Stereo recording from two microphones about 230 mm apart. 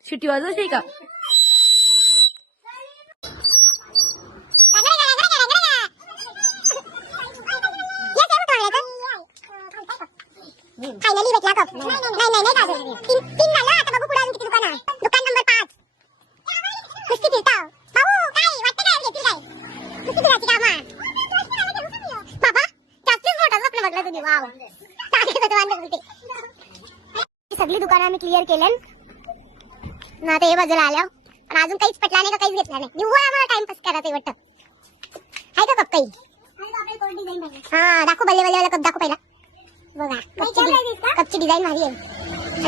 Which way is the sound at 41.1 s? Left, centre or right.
Centre.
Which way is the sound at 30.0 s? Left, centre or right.
Centre.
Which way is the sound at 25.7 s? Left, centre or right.
Right.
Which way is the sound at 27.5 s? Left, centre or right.
Centre.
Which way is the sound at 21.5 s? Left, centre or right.
Centre.